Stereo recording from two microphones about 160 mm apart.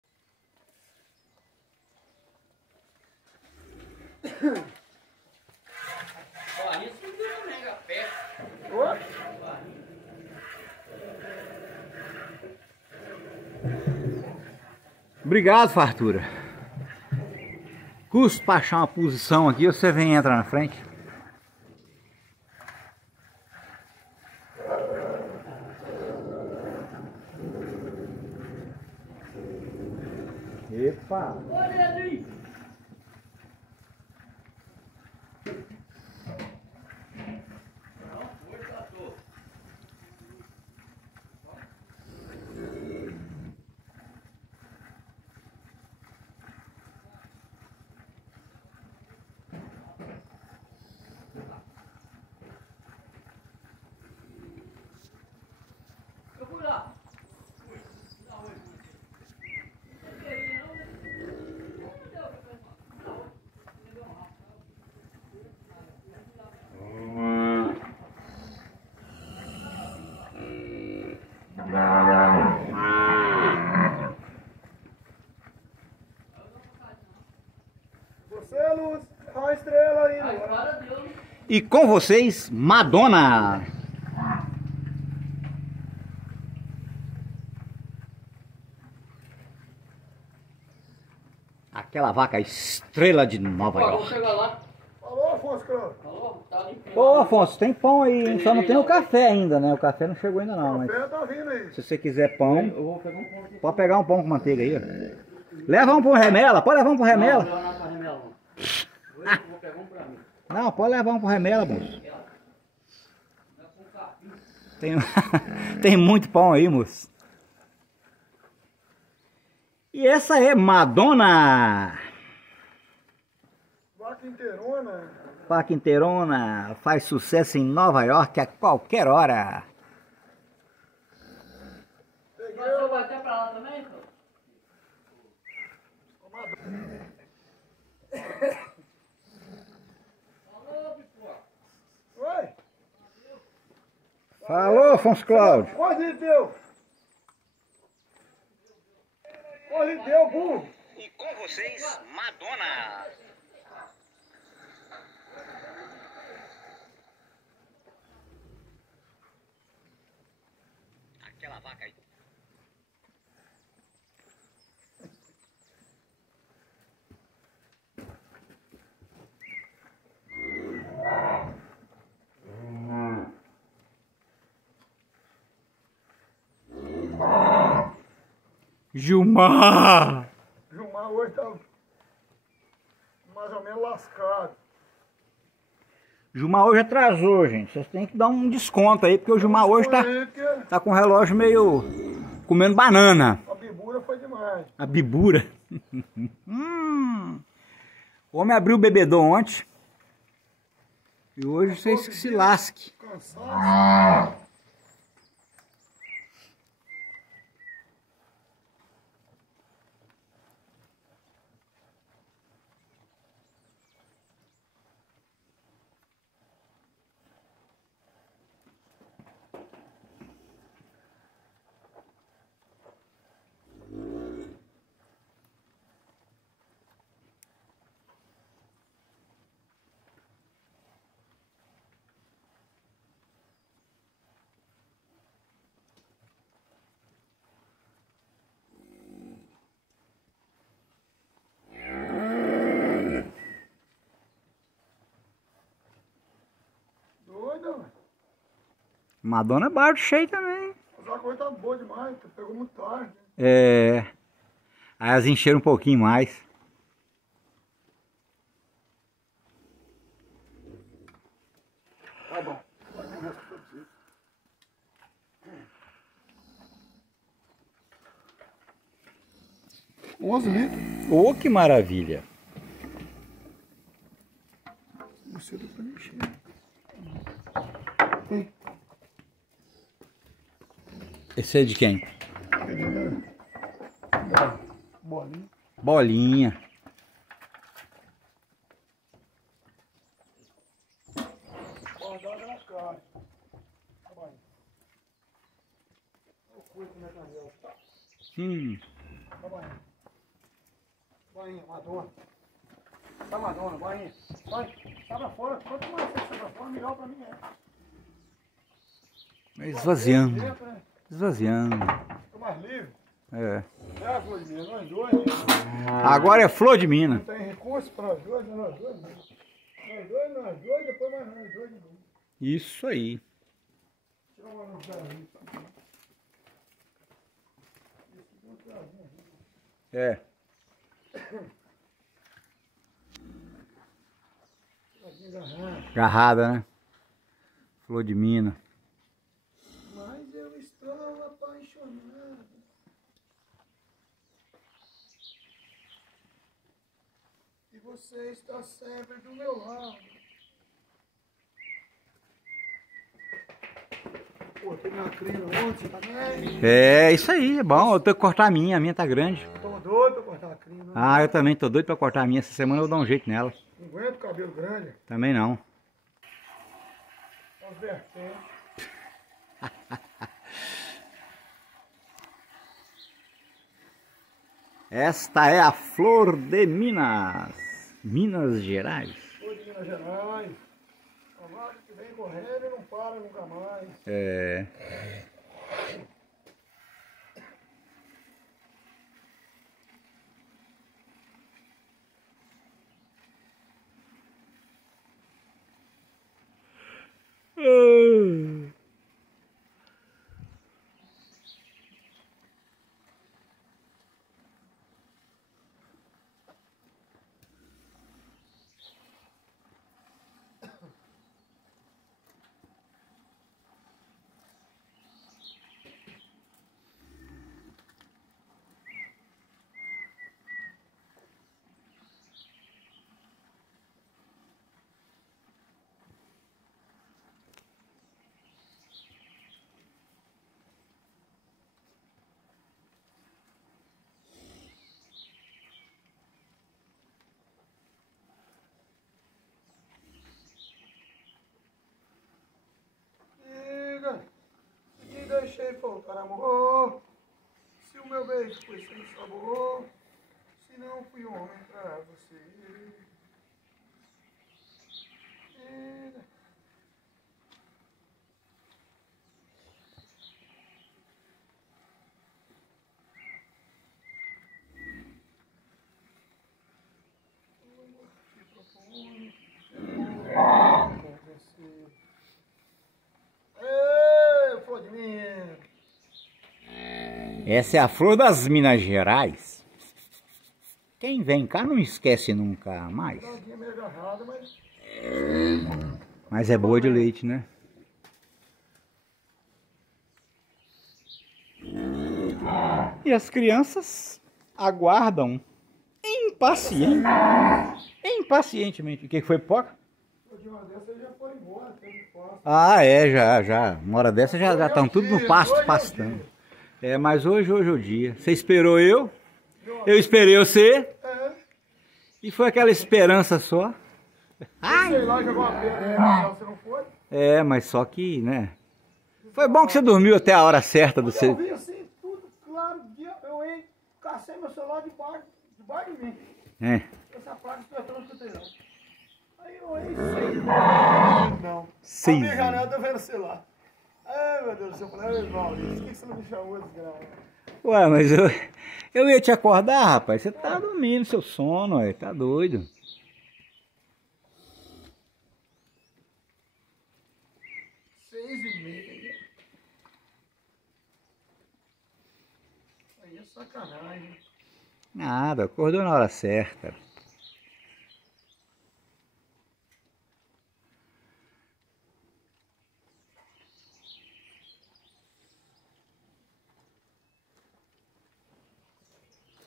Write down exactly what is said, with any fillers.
Ó, isso subiu também, café. Ó. Obrigado, fartura. Custo para achar uma posição aqui, você vem e entra na frente. Epa! Olha ali! Você, Luz, olha a estrela aí. E com vocês, Madonna. Aquela vaca estrela de Nova Pô, York. Chegar lá. Alô, Afonso, cara. Alô, tá limpinho. Ô, Afonso, tem pão aí, hein? Só não tem o café ainda, né? O café não chegou ainda não. O café mas... tá vindo aí. Se você quiser pão, eu vou pegar um pão aqui. Pode pegar um pão com manteiga aí, ó. Leva um pro Remela, pode levar um pro Remela. Não, não, não, não, Remela, não. Eu vou pegar um pra mim. Não, pode levar um pro Remela, moço. Tem, tem muito pão aí, moço. E essa é Madonna. Vaca inteirona. Vaca inteirona faz sucesso em Nova York a qualquer hora. Peguei. Eu vou até pra lá também, então? Oi. Falou, Afonso Cláudio. Onde deu? Onde deu, burro? E com vocês, Madonna. Aquela vaca aí. Gilmar! Gilmar hoje tá mais ou menos lascado. Gilmar hoje atrasou, gente. Vocês têm que dar um desconto aí, porque o Gilmar hoje tá, tá com o relógio meio comendo banana. A bibura foi demais. A bibura? hum. O homem abriu o bebedão ontem. E hoje vocês que se lasque. Cansaço. Madonna é barco cheio também. A coisa tá boa demais, pegou muito tarde. É. Aí elas encheram um pouquinho mais. Tá bom. onze litros. Ô, que maravilha. Você tá pra mexer. Ei. Esse é de quem? Bolinha. Bolinha. Bordada na cara. Hum. Boinha, Madonna. Tá, Madonna, boinha. Vai, tá pra fora. Quanto mais você pra fora, melhor pra mim é. Esvaziando. Dentro, né? Esvaziando. Tô mais livre. É. É a flor de mina, nós dois. Né? Agora é flor de mina. Não tem recurso pra nós dois, nós dois. Nós dois, nós dois, depois mais nós dois de novo. Isso aí. Tira uma luz aí. É. Garrada, né? Flor de mina. Mas eu estou apaixonado. E você está sempre do meu lado. Pô, tem minha crina ontem também. É, isso aí, é bom. Eu tenho que cortar a minha, a minha tá grande. Tô doido pra cortar a crina. Ah, eu também tô doido pra cortar a minha. Essa semana eu vou dar um jeito nela. Não aguento cabelo grande. Também não. Os vertentes. Esta é a flor de Minas. Minas Gerais. Flor de Minas Gerais. A vaca que vem correndo e não para nunca mais. É. Uh. Deixei faltar amor, se o meu beijo foi sem sabor, se não fui homem pra você. Essa é a flor das Minas Gerais. Quem vem cá não esquece nunca mais. Mas é boa de leite, né? E as crianças aguardam impaciente, impacientemente. O que foi, Poca? Ah, é, já, já. Uma hora dessa já estão tudo no pasto, pastando. É, mas hoje, hoje é o dia. Você esperou eu, eu esperei você, é. E foi aquela esperança só. Ai. Sei lá, jogou uma pedra, você não foi? É, mas só que, né? Foi bom que você dormiu até a hora certa do seu... Eu vi assim, tudo claro, eu hein, cacei meu celular debaixo, debaixo de mim. É. Essa placa eu não escutei não. Aí eu hein, sei. Não. Sim. A minha janela eu tô vendo o celular. Ai, meu Deus do céu, eu falei, Maurício, por que você não me chamou, desgraça? Ué, mas eu, eu ia te acordar, rapaz. Você tá dormindo seu sono, ué, tá doido. Seis e meia. Aí é sacanagem. Nada, acordou na hora certa.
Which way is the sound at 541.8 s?
15° right (ahead or behind).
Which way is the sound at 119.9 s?
10° left (ahead or behind).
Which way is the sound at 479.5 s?
40° right (ahead or behind).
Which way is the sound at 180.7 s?
5° right (ahead or behind).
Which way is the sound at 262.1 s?
25° left (ahead or behind).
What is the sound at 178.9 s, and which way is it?
Speech, 15° left (ahead or behind).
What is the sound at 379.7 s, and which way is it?
Speech, 25° right (ahead or behind).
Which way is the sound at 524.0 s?
25° right (ahead or behind).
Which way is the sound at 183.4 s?
5° right (ahead or behind).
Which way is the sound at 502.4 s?
5° left (ahead or behind).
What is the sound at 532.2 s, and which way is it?
Speech, 20° right (ahead or behind).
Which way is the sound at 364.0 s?
20° right (ahead or behind).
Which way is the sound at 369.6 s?
Centre (ahead or behind).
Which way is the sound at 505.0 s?
15° right (ahead or behind).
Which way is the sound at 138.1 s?
5° right (ahead or behind).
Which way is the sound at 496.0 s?
5° left (ahead or behind).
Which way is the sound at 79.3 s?
10° right (ahead or behind).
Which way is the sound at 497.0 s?
20° left (ahead or behind).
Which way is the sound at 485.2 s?
30° left (ahead or behind).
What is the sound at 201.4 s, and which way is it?
Speech, 20° left (ahead or behind).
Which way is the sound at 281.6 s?
35° left (ahead or behind).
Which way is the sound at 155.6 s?
5° right (ahead or behind).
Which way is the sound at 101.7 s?
15° left (ahead or behind).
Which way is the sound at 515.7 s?
Centre (ahead or behind).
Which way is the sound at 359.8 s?
20° right (ahead or behind).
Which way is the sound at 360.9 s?
Centre (ahead or behind).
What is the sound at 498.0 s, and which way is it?
Dog, centre (ahead or behind).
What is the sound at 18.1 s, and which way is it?
Speech, 5° left (ahead or behind).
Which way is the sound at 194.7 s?
20° left (ahead or behind).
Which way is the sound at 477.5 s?
15° right (ahead or behind).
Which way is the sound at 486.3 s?
Centre (ahead or behind).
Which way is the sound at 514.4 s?
5° right (ahead or behind).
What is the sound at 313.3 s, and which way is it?
Speech, centre (ahead or behind).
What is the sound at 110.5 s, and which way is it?
A man's voice, 20° left (ahead or behind).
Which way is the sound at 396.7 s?
10° right (ahead or behind).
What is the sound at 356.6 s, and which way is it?
Speech, centre (ahead or behind).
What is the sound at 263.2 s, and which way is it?
Chuckle, centre (ahead or behind).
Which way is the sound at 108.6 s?
Centre (ahead or behind).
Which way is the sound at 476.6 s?
20° left (ahead or behind).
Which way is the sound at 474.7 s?
25° right (ahead or behind).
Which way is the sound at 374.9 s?
Centre (ahead or behind).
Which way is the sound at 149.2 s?
10° right (ahead or behind).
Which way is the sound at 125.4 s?
10° left (ahead or behind).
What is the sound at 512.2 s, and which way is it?
Speech, 5° right (ahead or behind).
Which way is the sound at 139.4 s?
35° right (ahead or behind).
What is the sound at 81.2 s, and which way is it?
Speech, centre (ahead or behind).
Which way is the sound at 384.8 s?
20° right (ahead or behind).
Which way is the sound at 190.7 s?
15° left (ahead or behind).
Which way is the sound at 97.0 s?
15° left (ahead or behind).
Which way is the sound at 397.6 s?
5° right (ahead or behind).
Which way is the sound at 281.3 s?
10° left (ahead or behind).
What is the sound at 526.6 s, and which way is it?
Speech, centre (ahead or behind).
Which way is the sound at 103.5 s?
5° left (ahead or behind).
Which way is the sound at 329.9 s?
Centre (ahead or behind).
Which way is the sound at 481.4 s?
20° right (ahead or behind).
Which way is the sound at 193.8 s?
Centre (ahead or behind).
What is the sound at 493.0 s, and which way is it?
Speech, centre (ahead or behind).